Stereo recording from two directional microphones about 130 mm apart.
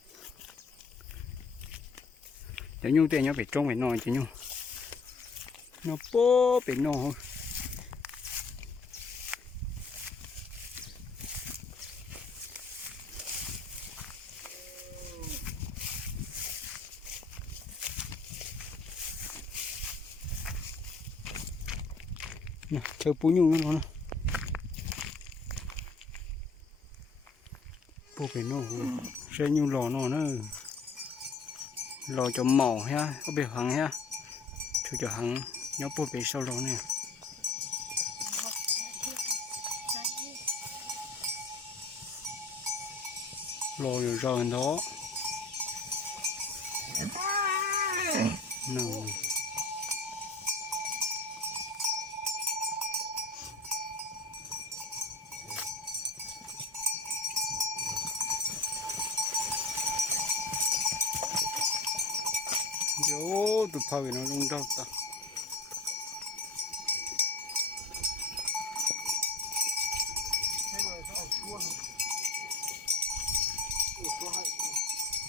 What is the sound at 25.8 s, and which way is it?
Walk, 20° left (ahead or behind).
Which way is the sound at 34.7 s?
Centre (ahead or behind).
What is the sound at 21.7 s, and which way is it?
Walk, 5° right (ahead or behind).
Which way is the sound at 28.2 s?
Centre (ahead or behind).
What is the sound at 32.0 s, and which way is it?
Wind chime, centre (ahead or behind).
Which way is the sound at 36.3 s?
Centre (ahead or behind).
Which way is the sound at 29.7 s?
20° right (ahead or behind).